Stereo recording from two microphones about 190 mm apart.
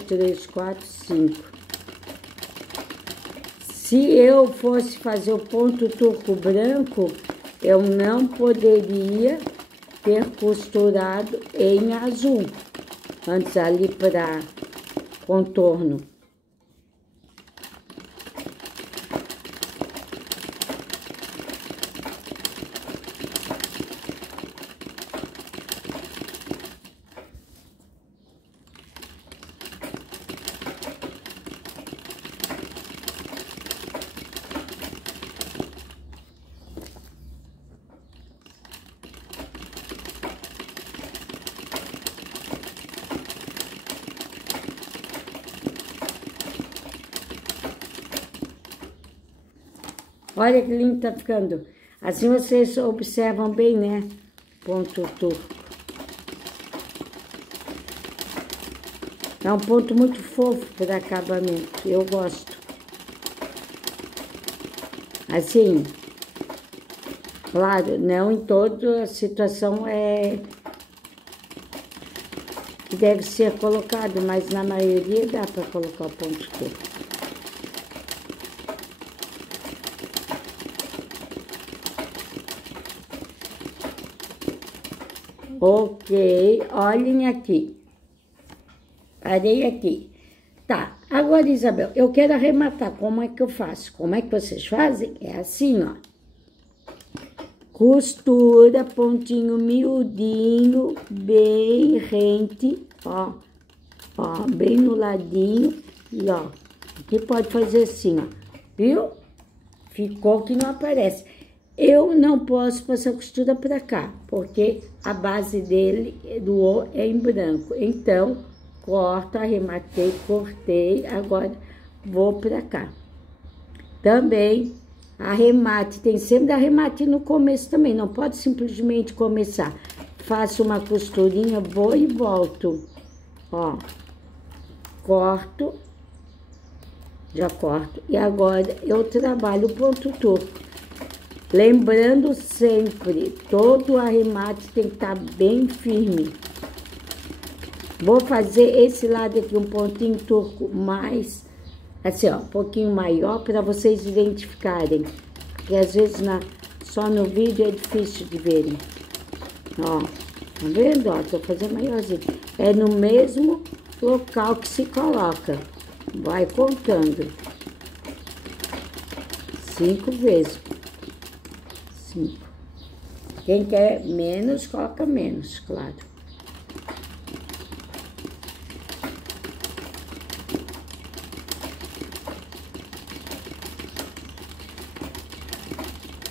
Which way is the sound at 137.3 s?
10° left (ahead or behind).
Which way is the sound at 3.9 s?
10° left (ahead or behind).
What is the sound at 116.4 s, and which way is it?
Speech, 5° left (ahead or behind).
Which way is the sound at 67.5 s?
5° left (ahead or behind).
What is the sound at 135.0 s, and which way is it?
Speech, 10° left (ahead or behind).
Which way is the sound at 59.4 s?
10° left (ahead or behind).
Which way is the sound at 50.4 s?
10° left (ahead or behind).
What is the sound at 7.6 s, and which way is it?
Speech, 10° left (ahead or behind).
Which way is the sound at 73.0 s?
Centre (ahead or behind).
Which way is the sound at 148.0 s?
5° left (ahead or behind).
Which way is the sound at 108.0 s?
5° left (ahead or behind).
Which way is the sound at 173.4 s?
10° left (ahead or behind).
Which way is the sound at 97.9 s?
5° left (ahead or behind).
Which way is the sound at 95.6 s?
10° left (ahead or behind).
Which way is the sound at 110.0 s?
10° left (ahead or behind).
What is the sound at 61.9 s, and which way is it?
Speech, 15° left (ahead or behind).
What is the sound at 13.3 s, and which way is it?
Speech, 5° left (ahead or behind).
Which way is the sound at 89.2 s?
10° left (ahead or behind).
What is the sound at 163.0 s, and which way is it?
Speech, 5° left (ahead or behind).